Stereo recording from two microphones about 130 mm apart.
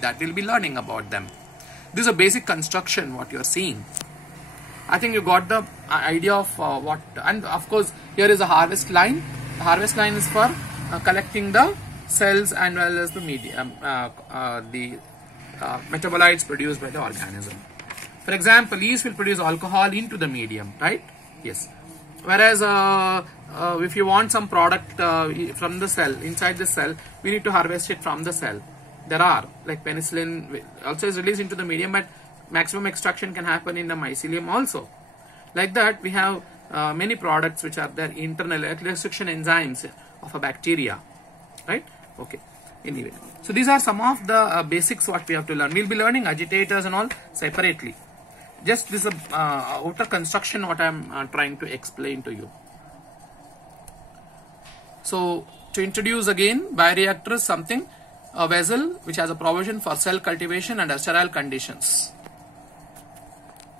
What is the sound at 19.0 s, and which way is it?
Speech, 15° left (ahead or behind).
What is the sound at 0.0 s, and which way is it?
Speech, 5° left (ahead or behind).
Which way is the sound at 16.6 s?
15° left (ahead or behind).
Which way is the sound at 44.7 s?
15° left (ahead or behind).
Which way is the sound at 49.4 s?
20° left (ahead or behind).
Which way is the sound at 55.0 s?
Centre (ahead or behind).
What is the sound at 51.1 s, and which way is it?
Speech, centre (ahead or behind).